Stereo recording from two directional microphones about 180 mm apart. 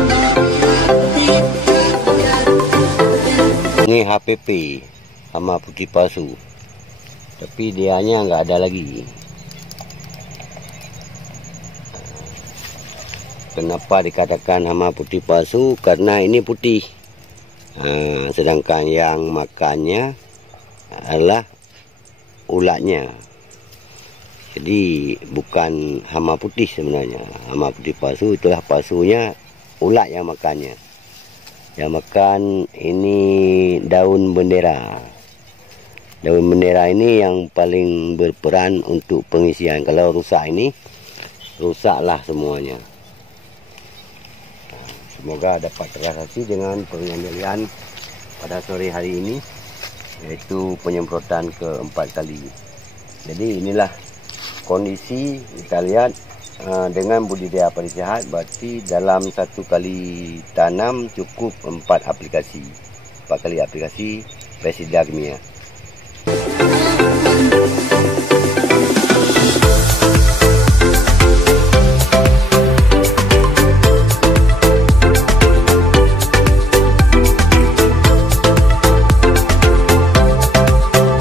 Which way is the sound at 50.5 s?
Centre (ahead or behind).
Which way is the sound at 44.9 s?
35° left (ahead or behind).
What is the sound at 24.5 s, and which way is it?
Speech, 40° left (ahead or behind).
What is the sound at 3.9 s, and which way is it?
Speech, 35° left (ahead or behind).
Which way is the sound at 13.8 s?
30° left (ahead or behind).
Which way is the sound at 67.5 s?
Centre (ahead or behind).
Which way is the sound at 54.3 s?
25° left (ahead or behind).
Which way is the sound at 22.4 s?
40° left (ahead or behind).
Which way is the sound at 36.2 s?
40° left (ahead or behind).